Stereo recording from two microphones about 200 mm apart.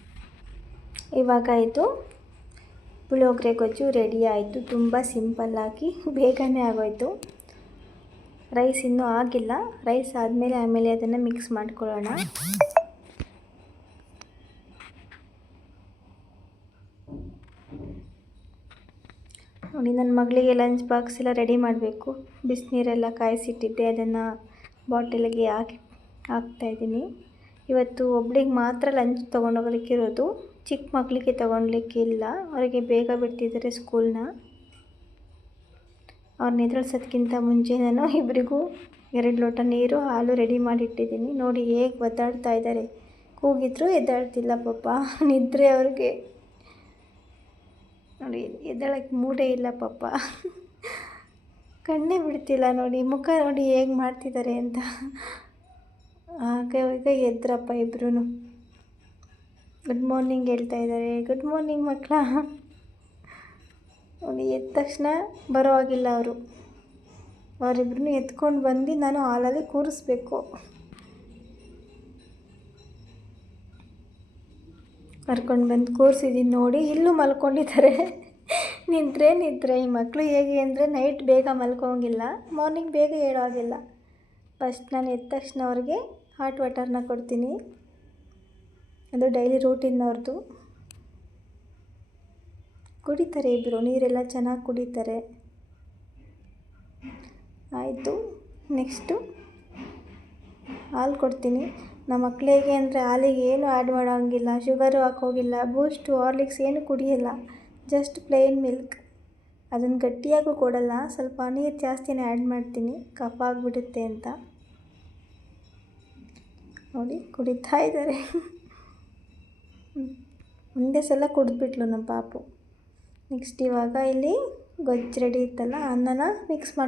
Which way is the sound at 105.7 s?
25° right (ahead or behind).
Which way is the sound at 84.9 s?
5° right (ahead or behind).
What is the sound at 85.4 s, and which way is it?
A woman's voice, 25° right (ahead or behind).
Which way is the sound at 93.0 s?
20° right (ahead or behind).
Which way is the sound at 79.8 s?
15° right (ahead or behind).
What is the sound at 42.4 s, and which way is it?
A woman's voice, 10° right (ahead or behind).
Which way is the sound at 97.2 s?
20° right (ahead or behind).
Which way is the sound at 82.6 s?
25° right (ahead or behind).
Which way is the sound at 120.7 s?
25° right (ahead or behind).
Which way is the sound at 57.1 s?
25° right (ahead or behind).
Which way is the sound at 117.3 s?
25° right (ahead or behind).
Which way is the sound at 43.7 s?
25° right (ahead or behind).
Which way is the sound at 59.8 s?
20° right (ahead or behind).